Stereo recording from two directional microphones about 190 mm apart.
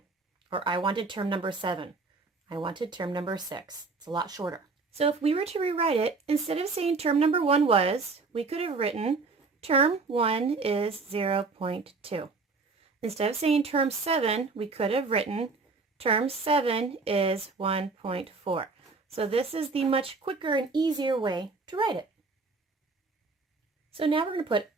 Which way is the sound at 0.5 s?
25° right (ahead or behind).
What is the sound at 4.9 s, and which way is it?
Speech, 30° right (ahead or behind).